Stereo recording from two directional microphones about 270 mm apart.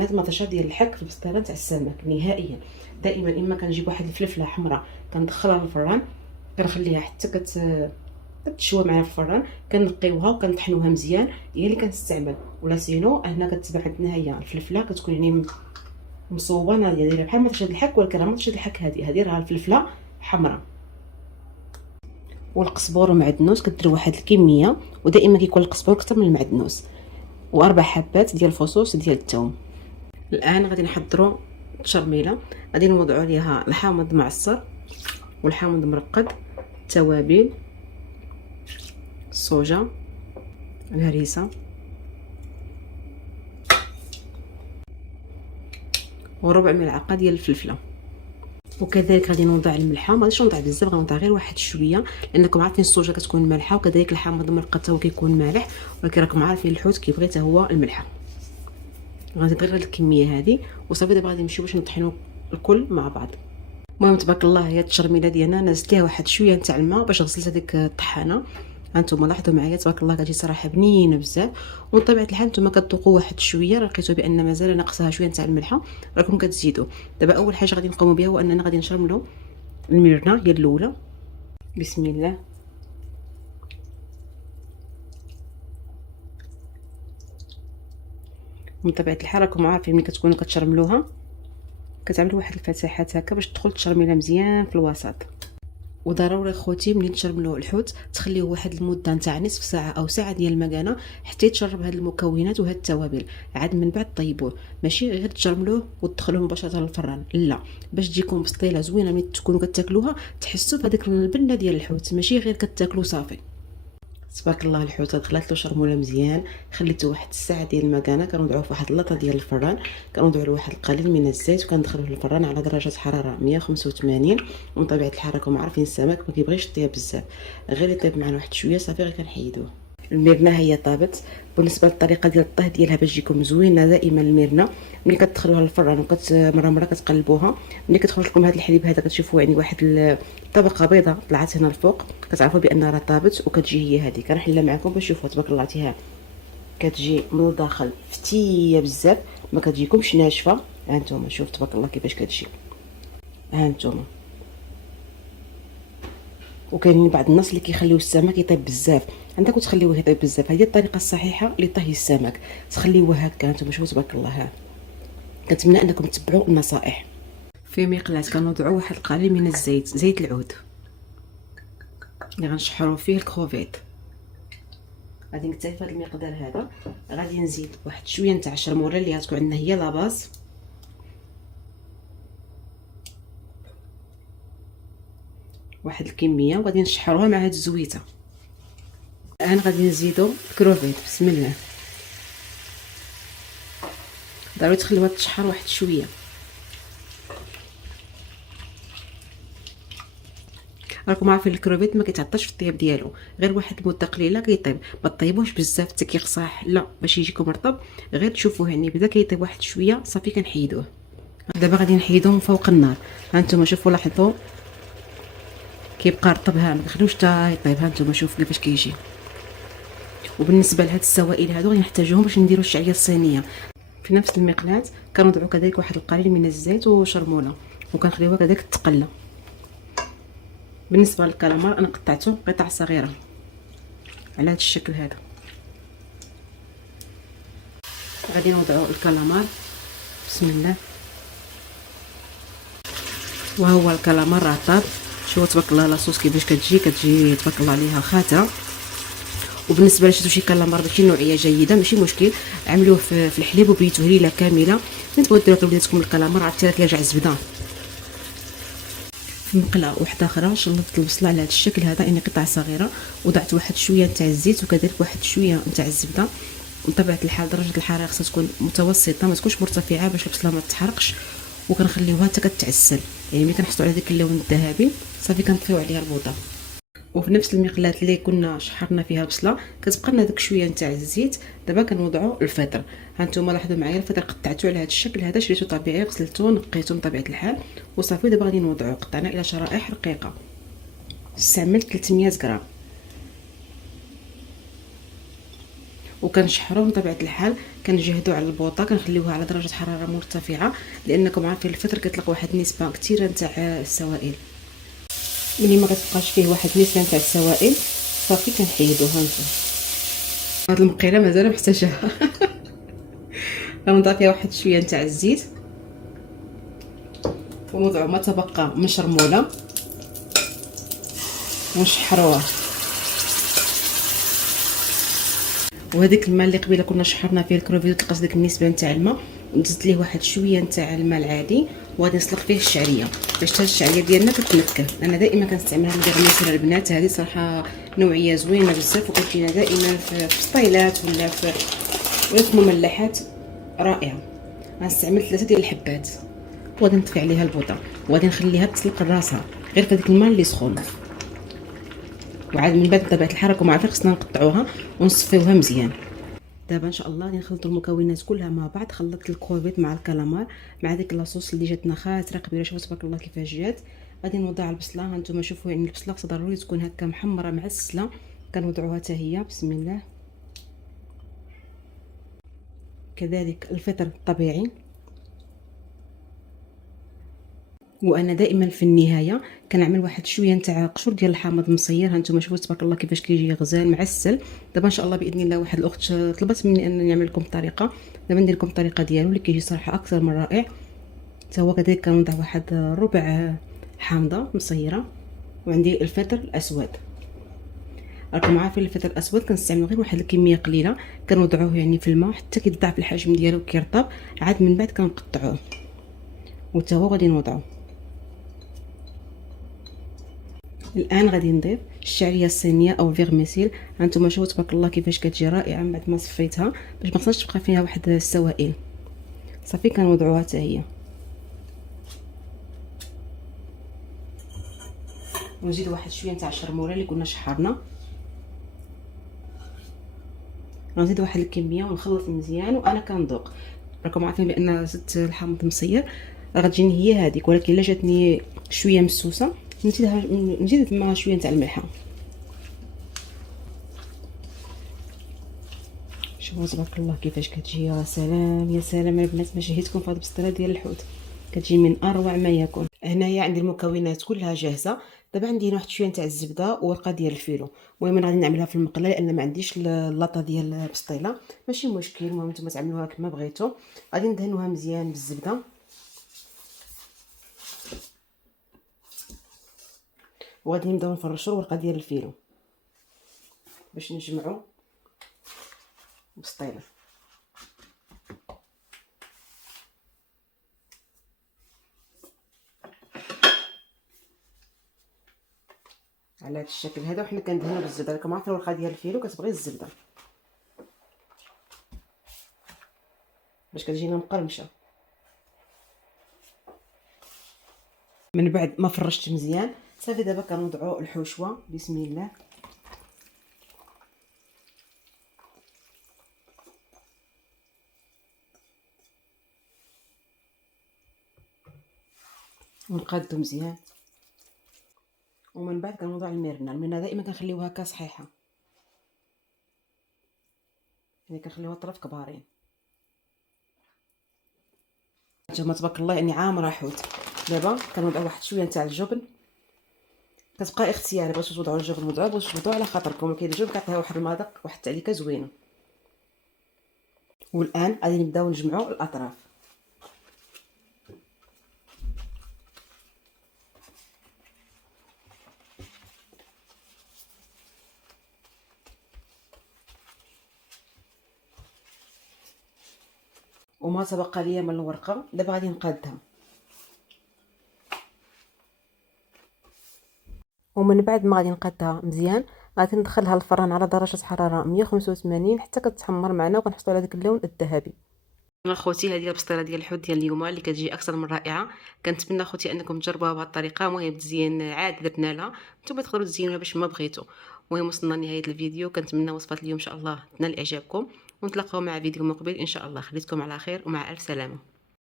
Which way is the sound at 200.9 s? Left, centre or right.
Left.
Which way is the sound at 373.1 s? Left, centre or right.
Left.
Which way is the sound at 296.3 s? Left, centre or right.
Left.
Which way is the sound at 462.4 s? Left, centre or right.
Centre.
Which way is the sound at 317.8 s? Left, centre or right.
Left.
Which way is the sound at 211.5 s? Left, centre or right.
Left.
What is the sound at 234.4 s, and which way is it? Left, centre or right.
Speech, left.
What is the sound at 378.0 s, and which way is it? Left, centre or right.
Speech, left.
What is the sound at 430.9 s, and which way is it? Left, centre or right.
Speech, left.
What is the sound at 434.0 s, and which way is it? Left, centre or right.
Speech, left.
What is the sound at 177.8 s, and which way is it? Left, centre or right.
Speech, left.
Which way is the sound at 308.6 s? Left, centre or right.
Left.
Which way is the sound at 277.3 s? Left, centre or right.
Left.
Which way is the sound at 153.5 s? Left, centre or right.
Left.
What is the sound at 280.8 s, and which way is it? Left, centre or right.
Speech, left.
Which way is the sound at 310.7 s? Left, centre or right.
Left.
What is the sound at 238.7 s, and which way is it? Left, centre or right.
Speech, left.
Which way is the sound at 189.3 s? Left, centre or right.
Left.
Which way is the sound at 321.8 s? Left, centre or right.
Left.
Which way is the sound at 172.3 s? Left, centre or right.
Left.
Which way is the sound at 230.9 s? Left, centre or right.
Left.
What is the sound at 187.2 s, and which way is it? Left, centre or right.
Speech, left.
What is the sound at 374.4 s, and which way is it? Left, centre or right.
Speech, left.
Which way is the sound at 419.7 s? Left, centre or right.
Left.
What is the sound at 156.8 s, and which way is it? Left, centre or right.
Speech, left.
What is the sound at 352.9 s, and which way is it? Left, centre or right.
Speech, left.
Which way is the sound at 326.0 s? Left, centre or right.
Left.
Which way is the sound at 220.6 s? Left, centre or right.
Left.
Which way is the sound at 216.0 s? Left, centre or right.
Left.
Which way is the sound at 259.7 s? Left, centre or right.
Left.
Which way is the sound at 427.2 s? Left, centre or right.
Left.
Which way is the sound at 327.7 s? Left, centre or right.
Left.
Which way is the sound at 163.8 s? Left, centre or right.
Left.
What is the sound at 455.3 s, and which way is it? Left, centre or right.
Speech, left.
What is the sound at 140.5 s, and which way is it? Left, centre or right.
Speech, left.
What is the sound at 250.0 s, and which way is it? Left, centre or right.
Speech, left.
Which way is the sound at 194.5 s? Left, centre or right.
Left.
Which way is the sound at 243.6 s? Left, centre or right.
Left.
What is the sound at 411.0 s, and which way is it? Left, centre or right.
Speech, left.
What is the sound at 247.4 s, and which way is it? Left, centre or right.
Speech, left.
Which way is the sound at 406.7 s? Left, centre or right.
Left.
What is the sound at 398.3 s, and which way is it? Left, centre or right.
Speech, left.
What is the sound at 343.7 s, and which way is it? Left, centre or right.
Speech, left.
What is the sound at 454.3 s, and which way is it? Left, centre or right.
Speech, centre.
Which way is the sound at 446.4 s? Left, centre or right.
Left.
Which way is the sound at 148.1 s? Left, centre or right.
Left.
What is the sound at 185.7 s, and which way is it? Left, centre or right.
Speech, left.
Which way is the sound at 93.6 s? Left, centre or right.
Left.